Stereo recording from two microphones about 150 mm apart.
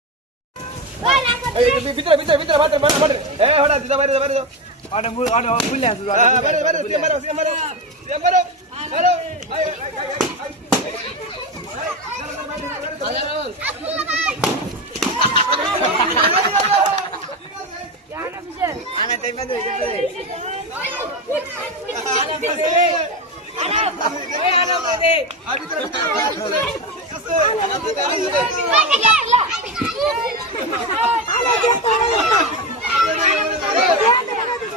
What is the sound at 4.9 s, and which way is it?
Speech, 40° left (ahead or behind).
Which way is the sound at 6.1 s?
55° right (ahead or behind).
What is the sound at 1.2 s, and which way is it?
Speech, 35° right (ahead or behind).